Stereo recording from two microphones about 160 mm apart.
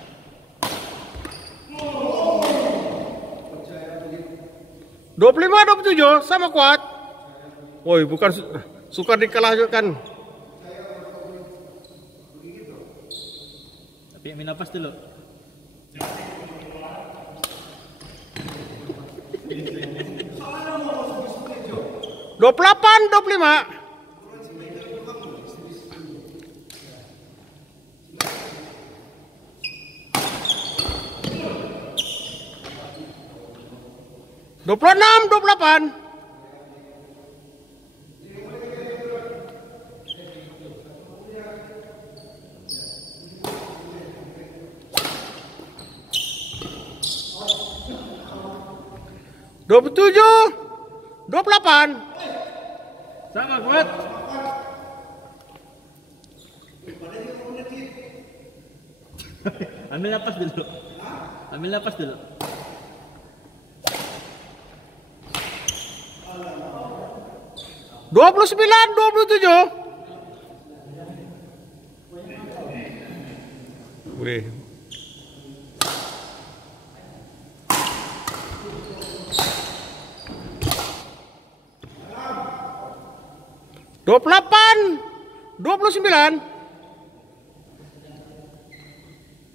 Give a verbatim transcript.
dua puluh lima dua puluh tujuh sama kuat. Woi, bukan suka dikalah juga kan. Tapi ambil nafas dulu. dua puluh delapan dua puluh lima. dua puluh enam dua puluh delapan. dua puluh tujuh dua puluh delapan. Sama kuat. Ambil napas dulu. Ambil napas dulu. dua puluh sembilan dua puluh tujuh. Wih. dua puluh delapan dua puluh sembilan.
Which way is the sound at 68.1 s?
Centre (ahead or behind).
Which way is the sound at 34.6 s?
Centre (ahead or behind).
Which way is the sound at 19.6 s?
85° left.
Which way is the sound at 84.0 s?
5° right (ahead or behind).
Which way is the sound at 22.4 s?
Centre (ahead or behind).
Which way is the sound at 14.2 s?
90° left.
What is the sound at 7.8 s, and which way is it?
A man's voice, 15° right (ahead or behind).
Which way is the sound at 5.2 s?
10° right (ahead or behind).